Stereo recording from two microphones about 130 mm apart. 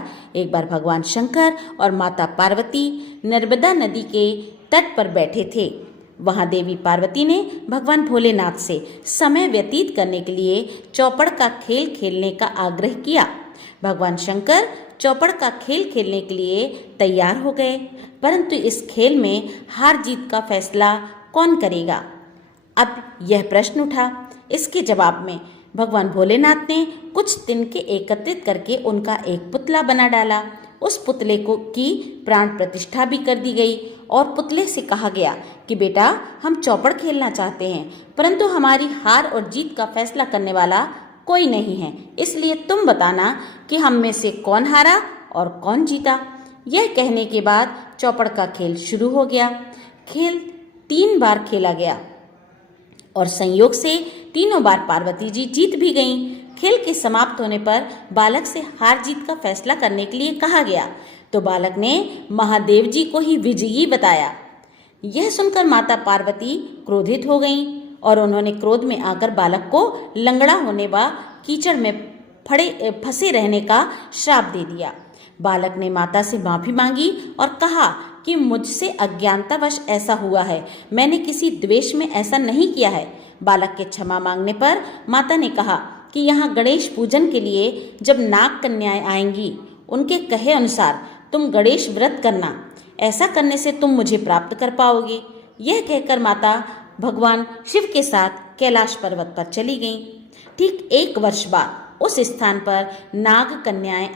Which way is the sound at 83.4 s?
45° left (ahead or behind).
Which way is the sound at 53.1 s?
40° left (ahead or behind).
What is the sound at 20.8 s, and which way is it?
A woman's voice, 45° left (ahead or behind).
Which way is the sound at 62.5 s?
45° left (ahead or behind).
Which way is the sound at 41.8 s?
35° left (ahead or behind).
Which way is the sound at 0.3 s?
45° left (ahead or behind).